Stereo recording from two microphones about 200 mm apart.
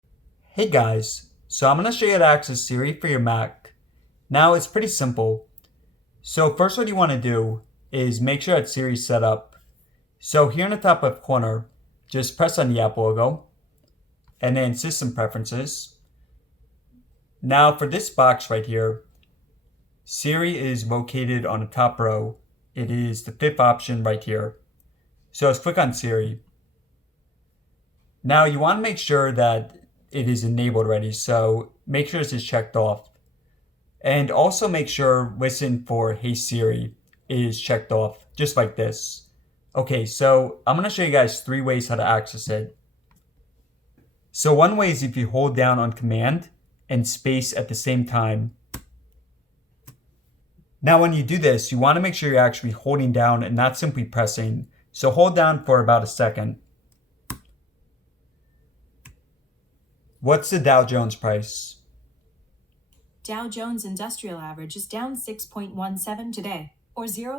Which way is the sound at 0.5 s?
30° left (ahead or behind).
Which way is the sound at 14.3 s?
30° left (ahead or behind).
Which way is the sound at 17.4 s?
30° left (ahead or behind).